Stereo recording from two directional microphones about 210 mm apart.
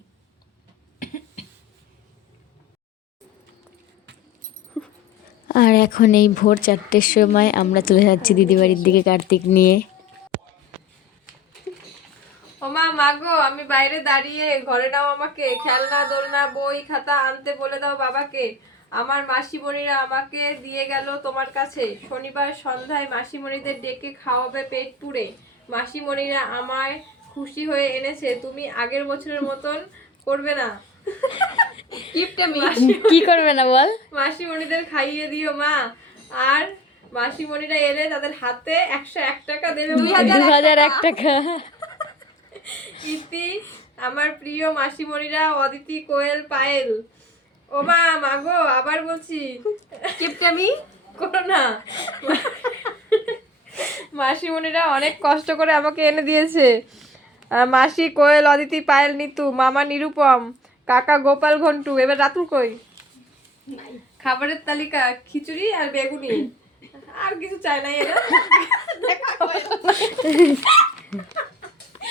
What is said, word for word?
আর এখন এই ভোর চারটের সময় আমরা চলে যাচ্ছি দিদি বাড়ির দিকে কার্তিক নিয়ে। ও মা মাগো, আমি বাইরে দাঁড়িয়ে, ঘরে নাও আমাকে, খেলনা দোলনা বই খাতা আনতে বলে দাও বাবাকে। আমার মাসিমণিরা আমাকে দিয়ে গেল তোমার কাছে। শনিবার সন্ধ্যায় মাসিমণিদের ডেকে খাওয়াবে পেট পুড়ে। মাসিমণিরা আমায় খুশি হয়ে এনেছে, তুমি আগের বছরের মতন করবে না। কি করবে না বল? মাসিমণিদের খাইয়ে দিও মা। আর মাসিমণিরা এলে তাদের হাতে একশো এক টাকা দেবে, দুই হাজার এক টাকা। ইতি আমার প্রিয় মাসিমণিরা, অদিতি, কোয়েল, পায়েল। ও মা মাগো, আবার বলছি কিপটামি করো না। মাসিমণিরা অনেক কষ্ট করে আমাকে এনে দিয়েছে। মাসি, কোয়েল, অদিতি, পায়েল, নিতু, মামা নিরুপম, কাকা গোপাল, ঘন্টু। এবার রাতুল কই? খাবারের তালিকা খিচুড়ি আর বেগুনি, আর কিছু চাই না এরা।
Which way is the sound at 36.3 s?
5° left (ahead or behind).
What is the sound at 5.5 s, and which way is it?
Speech, 45° left (ahead or behind).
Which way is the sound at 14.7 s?
15° left (ahead or behind).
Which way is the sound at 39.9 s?
20° left (ahead or behind).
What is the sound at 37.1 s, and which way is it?
A woman's voice, 10° left (ahead or behind).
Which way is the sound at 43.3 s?
10° left (ahead or behind).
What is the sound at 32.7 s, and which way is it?
A woman's voice, 5° left (ahead or behind).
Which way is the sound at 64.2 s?
Centre (ahead or behind).